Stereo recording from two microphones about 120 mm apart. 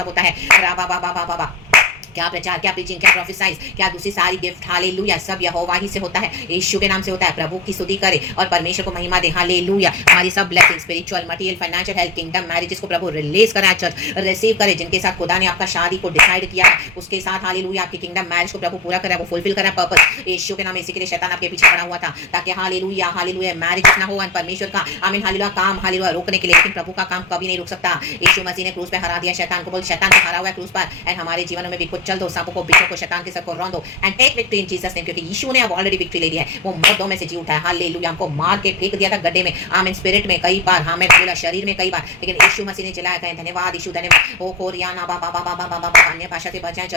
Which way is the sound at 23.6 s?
25° right (ahead or behind).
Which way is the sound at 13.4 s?
25° right (ahead or behind).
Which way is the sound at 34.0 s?
25° right (ahead or behind).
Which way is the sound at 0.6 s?
25° right (ahead or behind).